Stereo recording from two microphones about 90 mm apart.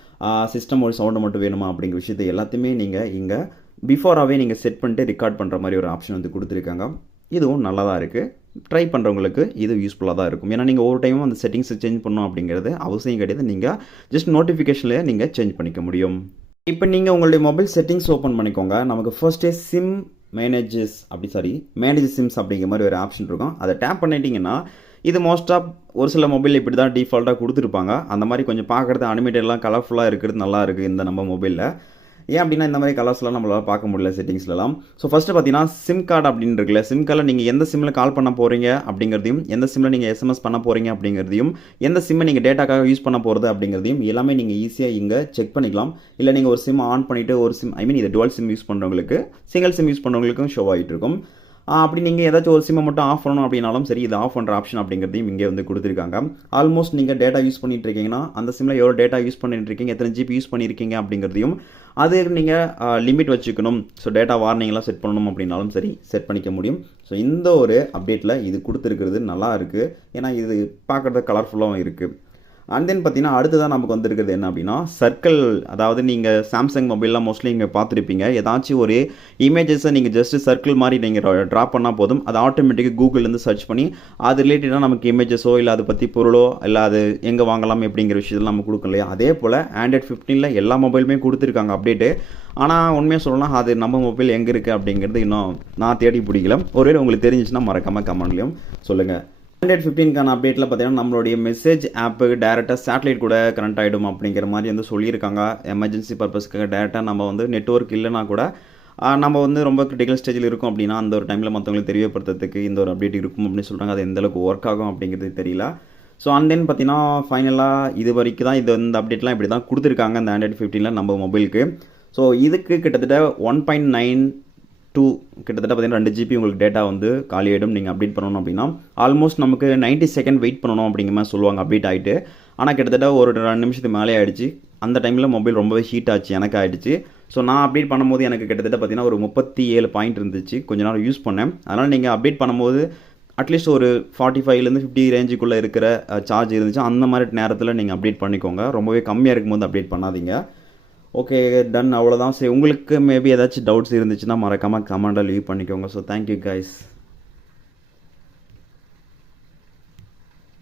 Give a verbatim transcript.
System ஒரு sound மட்டும் வேணுமா அப்படிங்கிற விஷயத்தை எல்லாத்தையுமே நீங்கள் இங்கே பிஃபோராகவே நீங்கள் செட் பண்ணிட்டு ரெக்கார்ட் பண்ணுற மாதிரி ஒரு ஆப்ஷன் வந்து கொடுத்துருக்காங்க. இதுவும் நல்லா தான் இருக்குது. ட்ரை பண்ணுறவங்களுக்கு இது யூஸ்ஃபுல்லாக தான் இருக்கும். ஏன்னா நீங்கள் ஒவ்வொரு டைமும் அந்த செட்டிங்ஸை சேஞ்ச் பண்ணணும் அப்படிங்கிறது அவசியம் கிடையாது. நீங்கள் ஜஸ்ட் நோட்டிஃபிகேஷனில் நீங்கள் சேஞ்ச் பண்ணிக்க முடியும். இப்போ நீங்கள் உங்களுடைய மொபைல் செட்டிங்ஸ் ஓப்பன் பண்ணிக்கோங்க. நமக்கு ஃபர்ஸ்டே சிம் மேனேஜஸ் அப்படி சாரி மேனேஜ் சிம்ஸ் அப்படிங்கிற மாதிரி ஒரு ஆப்ஷன் இருக்கும். அதை டேப் பண்ணிட்டீங்கன்னா இது மோஸ்ட் ஆஃப் ஒரு சில மொபைல் இப்படி தான் டிஃபால்ட்டாக கொடுத்துருப்பாங்க. அந்த மாதிரி கொஞ்சம் பார்க்குறது அனிமேட்டட்லாம் கலர்ஃபுல்லாக இருக்கிறது நல்லா இருக்குது இந்த நம்ம மொபைலில். ஏன் அப்படின்னா இந்த மாதிரி கலர்ஸ்லாம் நம்மளால் பார்க்க முடியல செட்டிங்ஸ்லாம். ஸோ ஃபஸ்ட்டு பார்த்தீங்கன்னா சிம் கார்டு அப்படின்னு இருக்குல்ல, சிம் கார்டில் நீங்கள் எந்த சிம்மில் கால் பண்ண போகிறீங்க அப்படிங்கிறதையும், எந்த சிம்மில் நீங்கள் எஸ்எம்எஸ் பண்ண போகிறீங்க அப்படிங்கிறதையும், எந்த சிம்மை நீங்கள் டேட்டாக்காக யூஸ் பண்ண போகிறது அப்படிங்கிறதையும் எல்லாமே நீங்கள் ஈஸியாக இங்கே செக் பண்ணிக்கலாம். இல்லை நீங்கள் ஒரு சிம் ஆன் பண்ணிவிட்டு ஒரு சிம் ஐ மீன் இது டுவல் சிம் யூஸ் பண்ணுறவங்களுக்கு, சிங்கிள் சிம் யூஸ் பண்ணுறவங்களுக்கும் ஷோ ஆகிட்டு இருக்கும். அப்படி நீங்கள் ஏதாச்சும் ஒரு சிம்மை மட்டும் ஆஃப் பண்ணணும் அப்படின்னாலும் சரி, இது ஆஃப் பண்ணுற ஆப்ஷன் அப்படிங்கிறதையும் இங்கே வந்து கொடுத்துருக்காங்க. ஆல்மோஸ்ட் நீங்கள் டேட்டா யூஸ் பண்ணிட்டு இருக்கீங்கன்னா அந்த சிம்மில் எவ்வளோ டேட்டா யூஸ் பண்ணிட்டு இருக்கீங்க, எத்தனை ஜிபி யூஸ் பண்ணியிருக்கீங்க அப்படிங்கிறதையும் அது நீங்கள் லிமிட் வச்சுக்கணும். ஸோ டேட்டா வார்னிங்லாம் செட் பண்ணணும் அப்படின்னாலும் சரி செட் பண்ணிக்க முடியும். ஸோ இந்த ஒரு அப்டேட்டில் இது கொடுத்துருக்கிறது நல்லா இருக்குது. ஏன்னா இது பார்க்குறது கலர்ஃபுல்லாகவும் இருக்குது. அண்ட் தென் பார்த்தீங்கன்னா அடுத்ததான் நமக்கு வந்துருக்கிறது என்ன அப்படின்னா சர்க்கிள். அதாவது நீங்கள் சாம்சங் மொபைல்லாம் மோஸ்ட்லி நீங்கள் பார்த்துருப்பீங்க. ஏதாச்சும் ஒரு இமேஜஸை நீங்கள் ஜஸ்ட் சர்க்கிள் மாதிரி நீங்கள் ட்ரா பண்ணால் போதும், அது ஆட்டோமேட்டிக்காக கூகுள்லேருந்து சர்ச் பண்ணி அது ரிலேட்டடாக நமக்கு இமேஜஸோ இல்லை அதை பற்றி பொருளோ இல்லை அது எங்கே வாங்கலாம் அப்படிங்கிற விஷயத்தில் நம்ம கொடுக்கணும் இல்லையா. அதே போல் ஆண்ட்ராய்ட் ஃபிஃப்டீனில் எல்லா மொபைலுமே கொடுத்துருக்காங்க அப்டேட்டு. ஆனால் உண்மையாக சொல்லலாம் அது நம்ம மொபைல் எங்கே இருக்குது அப்படிங்கிறது இன்னும் நான் தேடி பிடிக்கல. ஒருவேளை உங்களுக்கு தெரிஞ்சிச்சுன்னா மறக்காமல் கமெண்ட்லையும் சொல்லுங்கள். ஆண்ட்ராய்ட் ஃபிஃப்டீன்கான அப்டேட்டில் பார்த்தீங்கன்னா நம்மளுடைய மெசேஜ் ஆப்பு டேரெக்டாக சேட்டலைட் கூட கனெக்ட் ஆகிடும் அப்படிங்கிற மாதிரி வந்து சொல்லியிருக்காங்க. எமர்ஜென்சி பர்பஸ்க்காக டேரெக்டாக நம்ம வந்து நெட்வொர்க் இல்லைனா கூட நம்ம வந்து ரொம்ப கிரிட்டிக்கல் ஸ்டேஜில் இருக்கும் அப்படின்னா அந்த ஒரு டைமில் மற்றவங்களுக்கு தெரியப்படுத்துறதுக்கு இந்த ஒரு அப்டேட் இருக்கும் அப்படின்னு சொல்கிறாங்க. அது எந்தளவுக்கு ஒர்க் ஆகும் அப்படிங்கிறது தெரியல. ஸோ அண்ட் தென் பார்த்தீங்கன்னா ஃபைனலாக இது வரைக்கும் தான் இது இந்த அப்டேட்லாம் இப்படி தான் கொடுத்துருக்காங்க இந்த ஆண்ட்ராய்ட் ஃபிஃப்டீனில் நம்ம மொபைலுக்கு. ஸோ இதுக்கு கிட்டத்தட்ட ஒன் பாயிண்ட் நைன் டூ கிட்டத்தட்ட பார்த்தீங்கன்னா ரெண்டு ஜிபி உங்களுக்கு டேட்டா வந்து காலியாகிடும் நீங்கள் அப்டேட் பண்ணணும் அப்படின்னா. ஆல்மோஸ்ட் நமக்கு நைன்ட்டி செகண்ட் வெயிட் பண்ணணும் அப்படிங்கிற மாதிரி சொல்லுவாங்க அப்டேட் ஆகிட்டு. ஆனால் கிட்டத்தட்ட ஒரு ரெண்டு நிமிஷத்துக்கு மேலே ஆகிடுச்சு. அந்த டைமில் மொபைல் ரொம்பவே ஹீட் ஆச்சு, எனக்கு ஆகிடுச்சு. ஸோ நான் அப்டேட் பண்ணும்போது எனக்கு கிட்டத்தட்ட பார்த்தீங்கன்னா ஒரு முப்பத்தி ஏழு பாயிண்ட் இருந்துச்சு. கொஞ்ச நேரம் யூஸ் பண்ணேன். அதனால் நீங்கள் அப்டேட் பண்ணும்போது அட்லீஸ்ட் ஒரு ஃபார்ட்டி ஃபைவ்லேருந்து ஃபிஃப்டி ரேஞ்சுக்குள்ளே இருக்கிற சார்ஜ் இருந்துச்சு. அந்த மாதிரி நேரத்தில் நீங்கள் அப்டேட் பண்ணிக்கோங்க. ரொம்பவே கம்மியாக இருக்கும்போது அப்டேட் பண்ணாதீங்க. ஓகே டன், அவ்வளோதான். சரி, உங்களுக்கு மேபி ஏதாச்சும் டவுட்ஸ் இருந்துச்சுன்னா மறக்காமல் கமெண்ட்டில் லீவ் பண்ணிக்கோங்க. So thank you guys.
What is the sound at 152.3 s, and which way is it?
Speech, 20° left (ahead or behind).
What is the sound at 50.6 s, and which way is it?
Speech, 35° left (ahead or behind).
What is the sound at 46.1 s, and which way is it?
Speech, 55° left (ahead or behind).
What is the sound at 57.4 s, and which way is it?
Speech, 60° left (ahead or behind).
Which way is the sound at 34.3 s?
50° left (ahead or behind).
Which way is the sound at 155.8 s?
5° left (ahead or behind).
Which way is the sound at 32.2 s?
40° left (ahead or behind).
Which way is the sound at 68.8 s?
50° left (ahead or behind).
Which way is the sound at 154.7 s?
25° left (ahead or behind).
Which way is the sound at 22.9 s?
35° left (ahead or behind).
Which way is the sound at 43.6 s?
65° left (ahead or behind).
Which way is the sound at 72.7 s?
45° left (ahead or behind).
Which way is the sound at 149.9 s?
50° left (ahead or behind).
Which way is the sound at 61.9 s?
30° left (ahead or behind).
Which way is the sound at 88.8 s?
40° left (ahead or behind).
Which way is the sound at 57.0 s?
45° left (ahead or behind).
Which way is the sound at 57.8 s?
40° left (ahead or behind).